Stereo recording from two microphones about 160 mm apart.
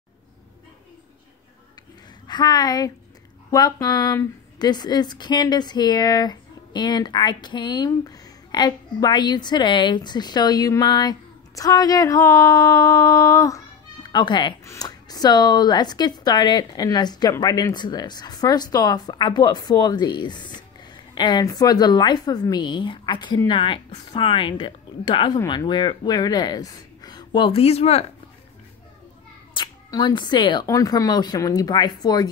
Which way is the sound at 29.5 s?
30° left (ahead or behind).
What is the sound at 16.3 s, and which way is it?
Speech, 25° left (ahead or behind).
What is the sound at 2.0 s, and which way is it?
A woman's voice, 25° left (ahead or behind).